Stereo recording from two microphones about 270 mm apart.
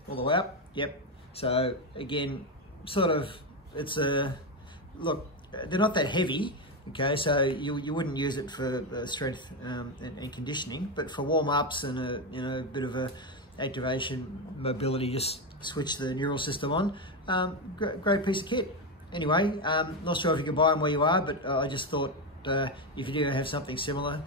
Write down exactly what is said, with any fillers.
all the way up. Yep. So again, sort of, it's a, look, they're not that heavy. Okay, so you you wouldn't use it for uh, strength um, and, and conditioning, but for warm-ups and a you know a bit of a activation, mobility, just switch the neural system on. Um, great, great piece of kit. Anyway, um, not sure if you can buy them where you are, but uh, I just thought uh, if you do have something similar,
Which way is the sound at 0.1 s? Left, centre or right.
Centre.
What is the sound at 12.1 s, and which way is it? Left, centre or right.
A man's voice, centre.